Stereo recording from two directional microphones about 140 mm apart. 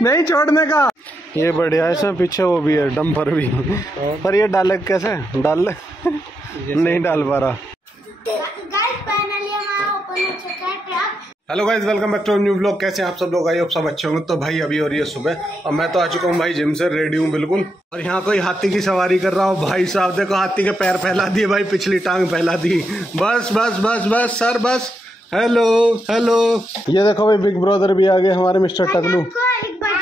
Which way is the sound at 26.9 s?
35° left (ahead or behind).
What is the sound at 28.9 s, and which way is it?
A child's voice, 25° left (ahead or behind).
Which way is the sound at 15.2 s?
Centre (ahead or behind).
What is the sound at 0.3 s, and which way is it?
A man's voice, 25° left (ahead or behind).